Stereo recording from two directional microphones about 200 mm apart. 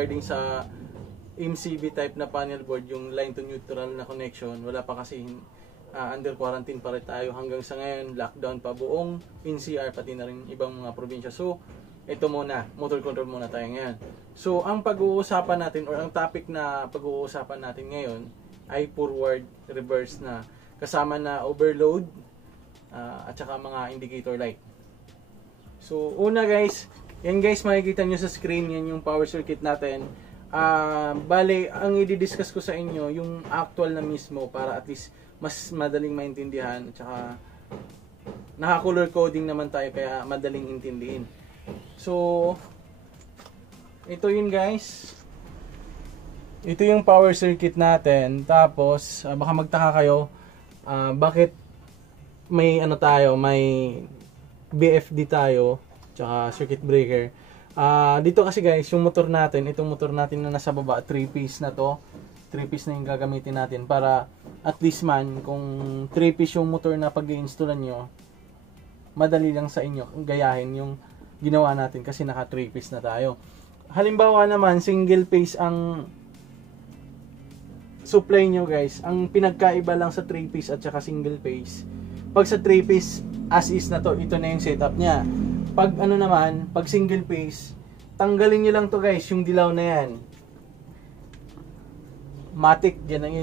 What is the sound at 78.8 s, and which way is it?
Speech, 5° right (ahead or behind).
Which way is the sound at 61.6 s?
15° right (ahead or behind).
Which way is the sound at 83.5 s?
20° right (ahead or behind).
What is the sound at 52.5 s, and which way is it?
Speech, 35° right (ahead or behind).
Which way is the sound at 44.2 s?
Centre (ahead or behind).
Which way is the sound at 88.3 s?
5° right (ahead or behind).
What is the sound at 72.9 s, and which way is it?
A man's voice, 35° right (ahead or behind).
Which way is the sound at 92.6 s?
25° right (ahead or behind).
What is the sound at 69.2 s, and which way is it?
Speech, 20° right (ahead or behind).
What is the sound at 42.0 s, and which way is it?
Speech, 5° right (ahead or behind).